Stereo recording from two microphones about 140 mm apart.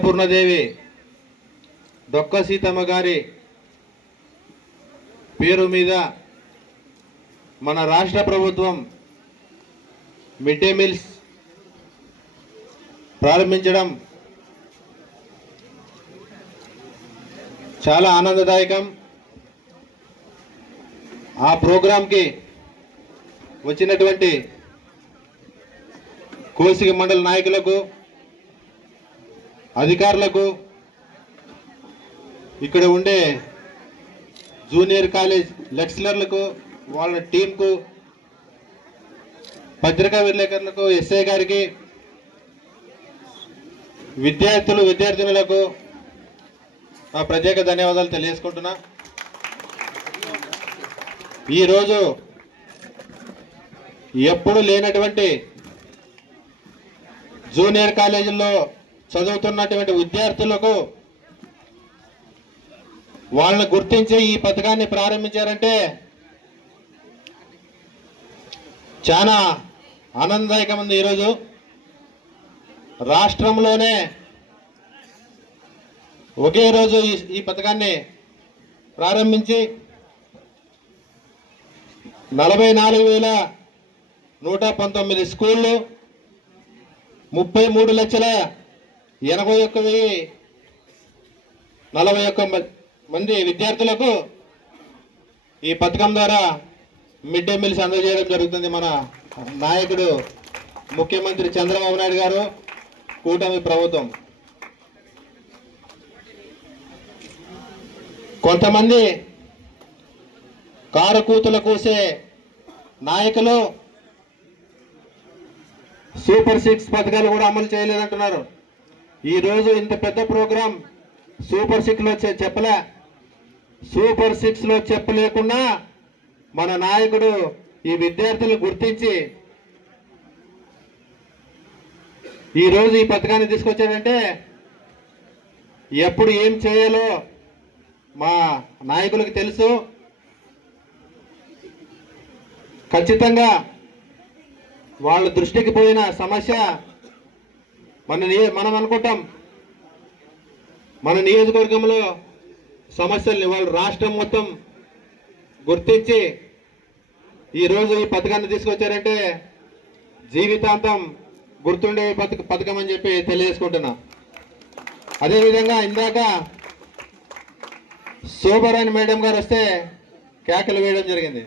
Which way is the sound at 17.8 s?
65° left (ahead or behind).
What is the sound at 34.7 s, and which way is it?
A man's voice, 65° left (ahead or behind).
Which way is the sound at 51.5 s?
65° left (ahead or behind).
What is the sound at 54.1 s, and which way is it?
A man's voice, 60° left (ahead or behind).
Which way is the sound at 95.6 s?
60° left (ahead or behind).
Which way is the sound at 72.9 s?
60° left (ahead or behind).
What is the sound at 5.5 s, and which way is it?
A man's voice, 65° left (ahead or behind).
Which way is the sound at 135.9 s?
90° left.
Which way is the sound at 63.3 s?
65° left (ahead or behind).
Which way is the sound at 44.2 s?
65° left (ahead or behind).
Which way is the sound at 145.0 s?
90° left.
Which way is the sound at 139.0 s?
85° left.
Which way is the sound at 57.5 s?
65° left (ahead or behind).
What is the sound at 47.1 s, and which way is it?
A man's voice, 65° left (ahead or behind).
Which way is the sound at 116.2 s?
85° left.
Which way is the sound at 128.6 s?
90° left.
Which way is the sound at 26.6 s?
65° left (ahead or behind).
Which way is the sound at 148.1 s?
80° left.